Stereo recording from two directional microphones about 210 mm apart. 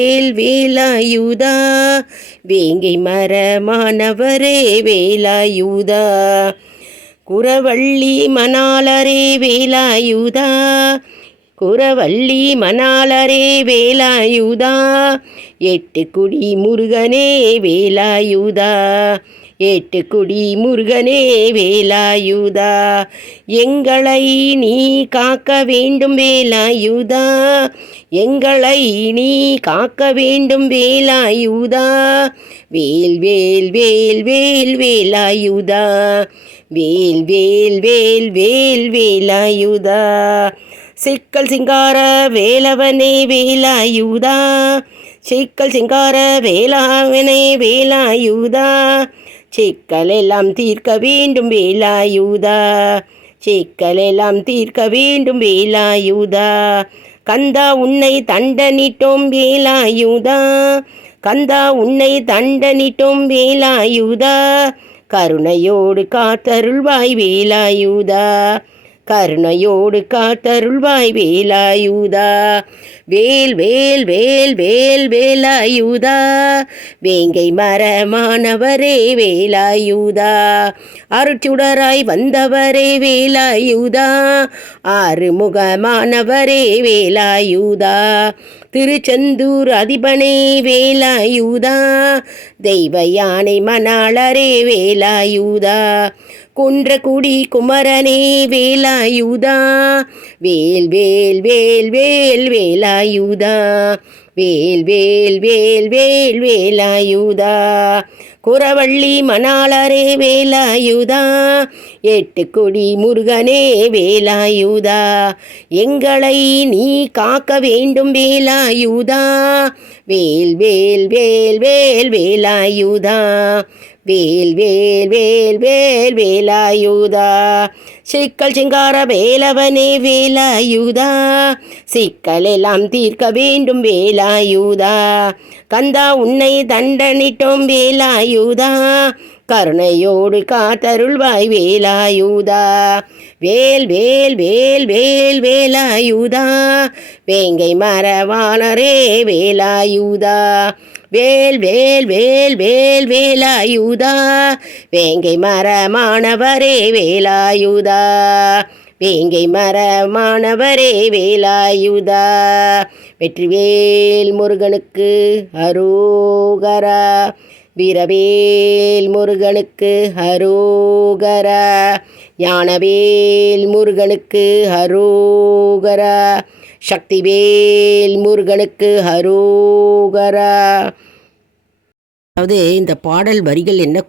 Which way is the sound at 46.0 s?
10° right (ahead or behind).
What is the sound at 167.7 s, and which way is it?
Speech, 10° right (ahead or behind).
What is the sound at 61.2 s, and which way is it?
Speech, 10° right (ahead or behind).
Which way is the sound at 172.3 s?
10° right (ahead or behind).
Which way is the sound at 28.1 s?
10° right (ahead or behind).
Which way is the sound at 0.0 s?
10° right (ahead or behind).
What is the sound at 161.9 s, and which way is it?
Speech, 10° right (ahead or behind).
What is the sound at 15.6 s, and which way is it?
Speech, 5° right (ahead or behind).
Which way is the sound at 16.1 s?
10° right (ahead or behind).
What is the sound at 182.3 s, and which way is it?
Speech, 50° right (ahead or behind).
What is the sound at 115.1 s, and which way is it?
Speech, 10° right (ahead or behind).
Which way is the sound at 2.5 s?
10° right (ahead or behind).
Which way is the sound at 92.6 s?
10° right (ahead or behind).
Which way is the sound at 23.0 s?
10° right (ahead or behind).